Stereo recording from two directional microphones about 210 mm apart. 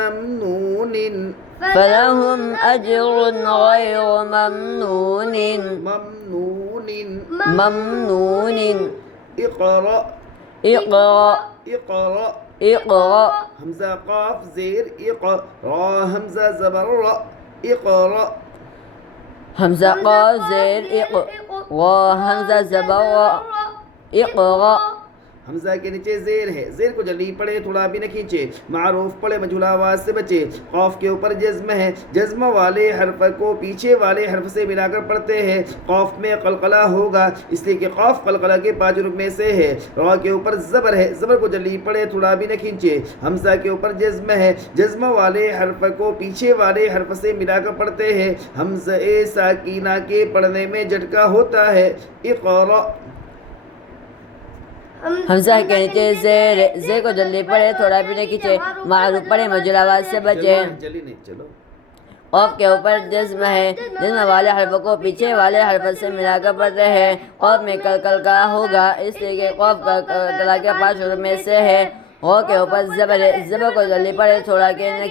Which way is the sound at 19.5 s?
25° left (ahead or behind).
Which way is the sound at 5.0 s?
25° left (ahead or behind).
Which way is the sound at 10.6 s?
25° left (ahead or behind).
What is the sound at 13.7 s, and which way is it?
Speech, 55° right (ahead or behind).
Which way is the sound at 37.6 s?
55° right (ahead or behind).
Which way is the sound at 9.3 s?
55° right (ahead or behind).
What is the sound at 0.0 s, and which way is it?
Mantra, 55° right (ahead or behind).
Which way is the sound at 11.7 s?
55° right (ahead or behind).